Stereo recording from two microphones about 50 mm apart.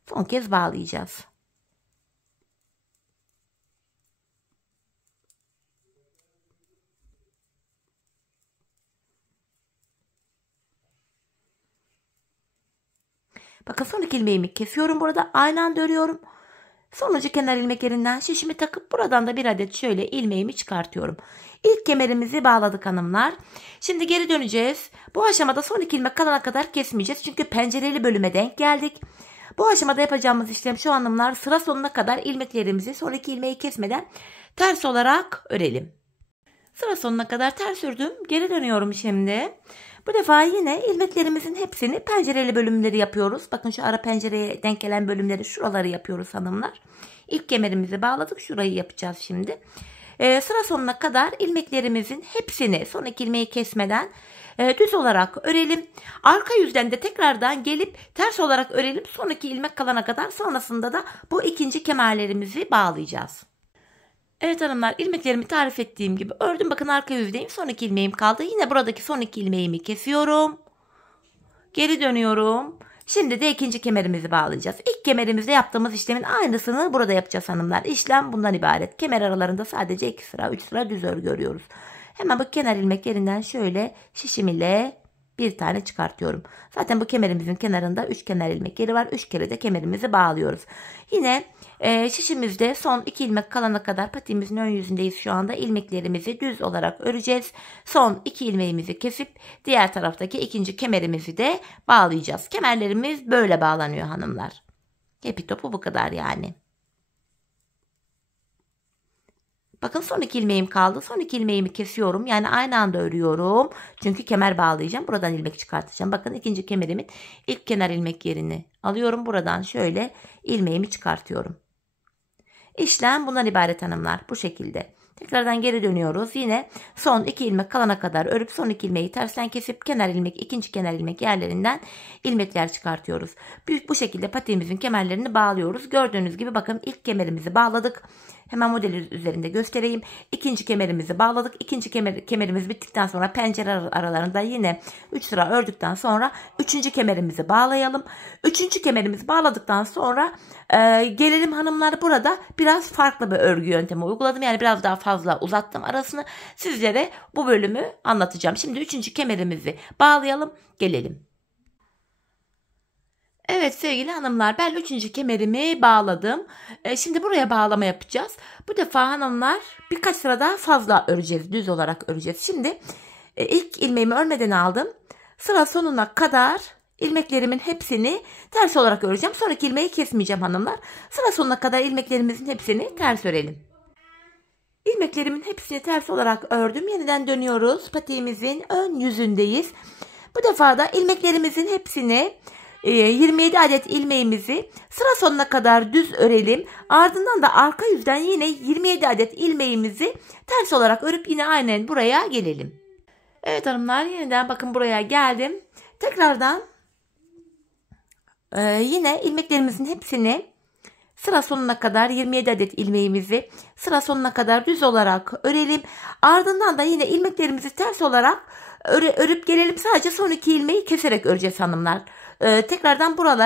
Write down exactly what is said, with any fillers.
Son kez bağlayacağız. Bakın son iki ilmeğimi kesiyorum burada. Aynı anda örüyorum. Sonuncu kenar ilmek yerinden şişimi takıp buradan da bir adet şöyle ilmeğimi çıkartıyorum. İlk kemerimizi bağladık hanımlar. Şimdi geri döneceğiz. Bu aşamada son iki ilmek kalana kadar kesmeyeceğiz. Çünkü pencereli bölüme denk geldik. Bu aşamada yapacağımız işlem şu hanımlar. Sıra sonuna kadar ilmeklerimizi son iki ilmeği kesmeden ters olarak örelim. Sıra sonuna kadar ters ördüm. Geri dönüyorum şimdi. Bu defa yine ilmeklerimizin hepsini pencereli bölümleri yapıyoruz. Bakın şu ara pencereye denk gelen bölümleri şuraları yapıyoruz hanımlar. İlk kemerimizi bağladık. Şurayı yapacağız şimdi. Ee, sıra sonuna kadar ilmeklerimizin hepsini son iki ilmeği kesmeden e, düz olarak örelim. Arka yüzden de tekrardan gelip ters olarak örelim. Son iki ilmek kalana kadar, sonrasında da bu ikinci kemerlerimizi bağlayacağız. Evet hanımlar, ilmeklerimi tarif ettiğim gibi ördüm. Bakın arka yüzdeyim. Son iki ilmeğim kaldı. Yine buradaki son iki ilmeğimi kesiyorum. Geri dönüyorum. Şimdi de ikinci kemerimizi bağlayacağız. İlk kemerimizde yaptığımız işlemin aynısını burada yapacağız hanımlar. İşlem bundan ibaret. Kemer aralarında sadece iki sıra, üç sıra düz örgü örüyoruz. Hemen bu kenar ilmek yerinden şöyle şişim ile bir tane çıkartıyorum. Zaten bu kemerimizin kenarında üç kenar ilmek yeri var. üç kere de kemerimizi bağlıyoruz. Yine e, şişimizde son iki ilmek kalana kadar patiğimizin ön yüzündeyiz şu anda. İlmeklerimizi düz olarak öreceğiz. Son iki ilmeğimizi kesip diğer taraftaki ikinci kemerimizi de bağlayacağız. Kemerlerimiz böyle bağlanıyor hanımlar. Hepi topu bu kadar yani. Bakın son iki ilmeğim kaldı. Son iki ilmeğimi kesiyorum. Yani aynı anda örüyorum. Çünkü kemer bağlayacağım. Buradan ilmek çıkartacağım. Bakın ikinci kemerimin ilk kenar ilmek yerini alıyorum. Buradan şöyle ilmeğimi çıkartıyorum. İşlem bundan ibaret hanımlar. Bu şekilde. Tekrardan geri dönüyoruz. Yine son iki ilmek kalana kadar örüp son iki ilmeği tersten kesip kenar ilmek, ikinci kenar ilmek yerlerinden ilmekler çıkartıyoruz. Büyük bu şekilde patiğimizin kemerlerini bağlıyoruz. Gördüğünüz gibi bakın ilk kemerimizi bağladık. Hemen modeli üzerinde göstereyim. İkinci kemerimizi bağladık. İkinci kemer, kemerimiz bittikten sonra pencere aralarında yine üç sıra ördükten sonra üçüncü kemerimizi bağlayalım. Üçüncü kemerimizi bağladıktan sonra e, gelelim hanımlar, burada biraz farklı bir örgü yöntemi uyguladım. Yani biraz daha fazla uzattım arasını. Sizlere bu bölümü anlatacağım. Şimdi üçüncü kemerimizi bağlayalım. Gelelim. Evet sevgili hanımlar, ben üçüncü kemerimi bağladım. Ee, şimdi buraya bağlama yapacağız. Bu defa hanımlar birkaç sıra daha fazla öreceğiz. Düz olarak öreceğiz. Şimdi e, ilk ilmeğimi örmeden aldım. Sıra sonuna kadar ilmeklerimin hepsini ters olarak öreceğim. Sonraki ilmeği kesmeyeceğim hanımlar. Sıra sonuna kadar ilmeklerimizin hepsini ters örelim. İlmeklerimin hepsini ters olarak ördüm. Yeniden dönüyoruz. Patiğimizin ön yüzündeyiz. Bu defa da ilmeklerimizin hepsini yirmi yedi adet ilmeğimizi sıra sonuna kadar düz örelim. Ardından da arka yüzden yine yirmi yedi adet ilmeğimizi ters olarak örüp yine aynen buraya gelelim. Evet hanımlar, yeniden bakın buraya geldim. Tekrardan e, yine ilmeklerimizin hepsini sıra sonuna kadar yirmi yedi adet ilmeğimizi sıra sonuna kadar düz olarak örelim. Ardından da yine ilmeklerimizi ters olarak öre, örüp gelelim. Sadece son iki ilmeği keserek öreceğiz hanımlar. Ee, tekrardan buralara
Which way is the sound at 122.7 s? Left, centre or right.
Left.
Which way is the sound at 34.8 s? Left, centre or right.
Centre.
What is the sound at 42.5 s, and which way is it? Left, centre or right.
A woman's voice, left.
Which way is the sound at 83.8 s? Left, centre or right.
Left.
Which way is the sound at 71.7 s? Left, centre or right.
Centre.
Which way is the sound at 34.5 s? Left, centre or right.
Centre.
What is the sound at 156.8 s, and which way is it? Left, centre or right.
A woman's voice, centre.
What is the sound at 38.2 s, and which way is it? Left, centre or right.
Speech, left.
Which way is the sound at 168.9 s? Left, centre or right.
Left.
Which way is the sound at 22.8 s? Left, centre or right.
Left.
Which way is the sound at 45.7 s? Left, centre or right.
Left.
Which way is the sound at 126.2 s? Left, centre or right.
Left.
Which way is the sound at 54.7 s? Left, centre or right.
Left.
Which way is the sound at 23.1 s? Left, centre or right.
Centre.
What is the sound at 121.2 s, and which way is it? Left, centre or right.
Speech, left.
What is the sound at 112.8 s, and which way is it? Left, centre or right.
Speech, left.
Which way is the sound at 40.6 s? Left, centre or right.
Left.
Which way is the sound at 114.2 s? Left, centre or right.
Left.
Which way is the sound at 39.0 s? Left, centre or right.
Left.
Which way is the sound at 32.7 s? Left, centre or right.
Right.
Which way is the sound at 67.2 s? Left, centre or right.
Centre.